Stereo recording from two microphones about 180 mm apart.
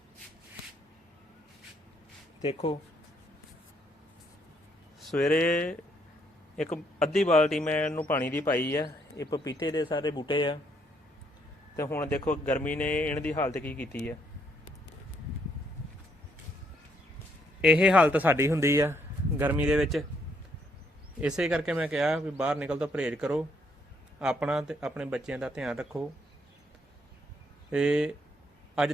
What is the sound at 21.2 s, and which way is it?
Speech, 5° right (ahead or behind).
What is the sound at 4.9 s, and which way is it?
Speech, 5° left (ahead or behind).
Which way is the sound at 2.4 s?
35° left (ahead or behind).